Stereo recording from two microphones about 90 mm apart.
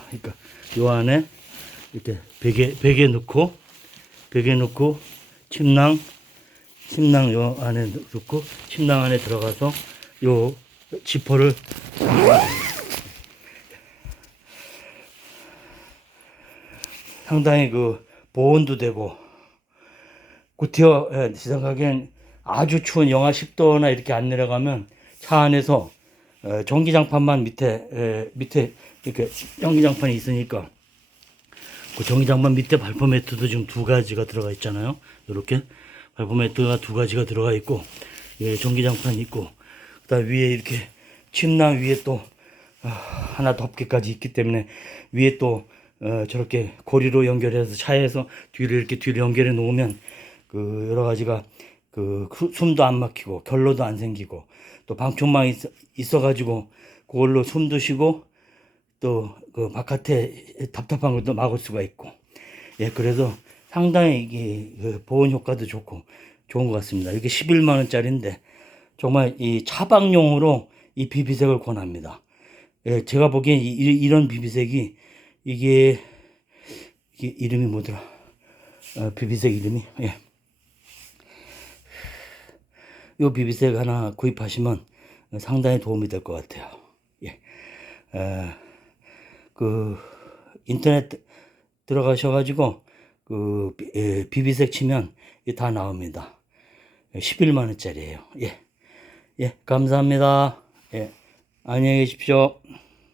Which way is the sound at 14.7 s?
5° left (ahead or behind).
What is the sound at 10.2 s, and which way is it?
Speech, 5° left (ahead or behind).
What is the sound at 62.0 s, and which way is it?
Speech, 5° left (ahead or behind).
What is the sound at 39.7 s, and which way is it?
Speech, centre (ahead or behind).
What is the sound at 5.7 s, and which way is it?
Speech, 5° left (ahead or behind).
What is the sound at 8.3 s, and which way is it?
Speech, 15° right (ahead or behind).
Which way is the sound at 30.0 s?
Centre (ahead or behind).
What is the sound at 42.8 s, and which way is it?
Speech, 10° right (ahead or behind).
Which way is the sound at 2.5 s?
5° right (ahead or behind).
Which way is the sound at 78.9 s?
25° left (ahead or behind).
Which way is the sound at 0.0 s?
5° right (ahead or behind).